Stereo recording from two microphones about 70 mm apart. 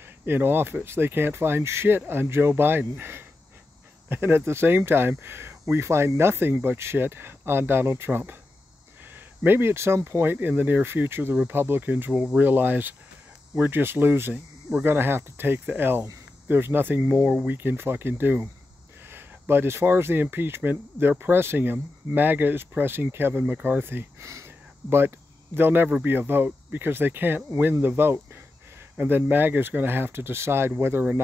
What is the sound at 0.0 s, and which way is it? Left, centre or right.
Speech, right.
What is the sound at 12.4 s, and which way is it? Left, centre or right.
Speech, right.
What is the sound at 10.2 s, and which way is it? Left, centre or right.
Speech, right.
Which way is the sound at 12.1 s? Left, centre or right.
Centre.